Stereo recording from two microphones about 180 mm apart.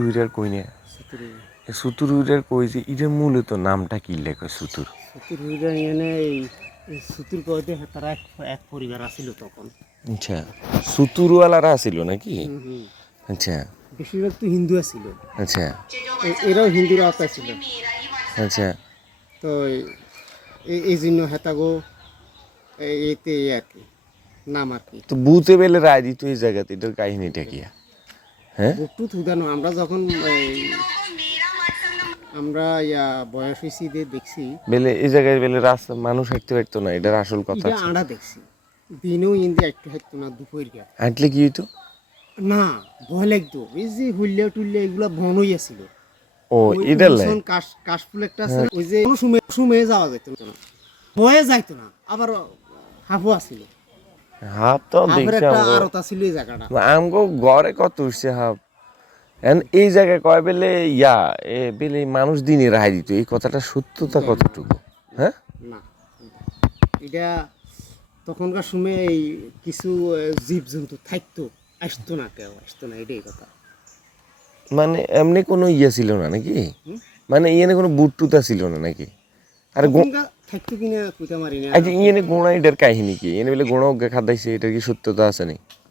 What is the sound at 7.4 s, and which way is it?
Speech, 15° right (ahead or behind).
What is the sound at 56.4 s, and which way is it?
A man's voice, 85° right.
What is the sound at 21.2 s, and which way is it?
Speech, 55° right (ahead or behind).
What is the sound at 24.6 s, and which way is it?
Speech, 55° right (ahead or behind).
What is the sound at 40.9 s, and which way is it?
Speech, 55° right (ahead or behind).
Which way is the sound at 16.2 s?
45° right (ahead or behind).